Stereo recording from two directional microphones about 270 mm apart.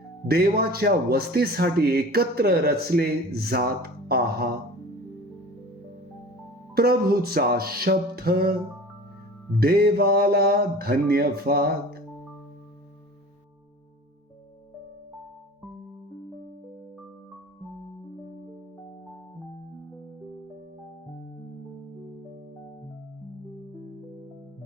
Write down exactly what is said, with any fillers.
देवाच्या वस्तीसाठी एकत्र रचले जात आहात. प्रभूचा शब्द. देवाला धन्यवाद.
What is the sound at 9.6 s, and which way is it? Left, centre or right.
Speech, right.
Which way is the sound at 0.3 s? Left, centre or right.
Right.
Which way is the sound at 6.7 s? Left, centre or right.
Right.